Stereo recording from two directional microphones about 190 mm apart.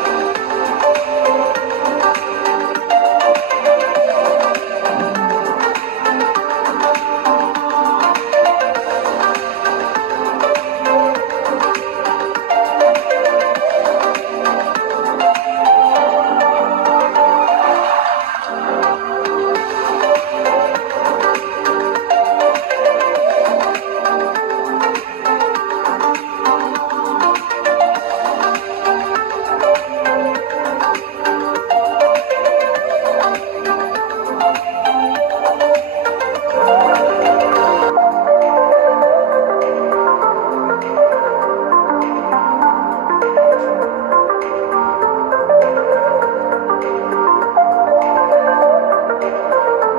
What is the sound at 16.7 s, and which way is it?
Music, 30° right (ahead or behind).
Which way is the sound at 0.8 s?
30° right (ahead or behind).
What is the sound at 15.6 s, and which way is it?
Music, 30° right (ahead or behind).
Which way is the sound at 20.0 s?
30° right (ahead or behind).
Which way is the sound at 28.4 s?
30° right (ahead or behind).